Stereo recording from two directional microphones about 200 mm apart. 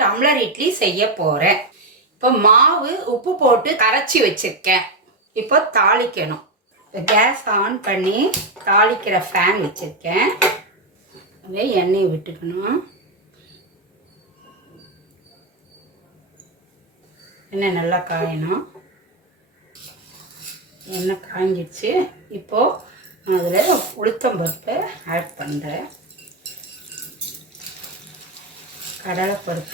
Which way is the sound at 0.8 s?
45° right (ahead or behind).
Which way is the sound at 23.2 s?
45° right (ahead or behind).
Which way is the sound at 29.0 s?
45° right (ahead or behind).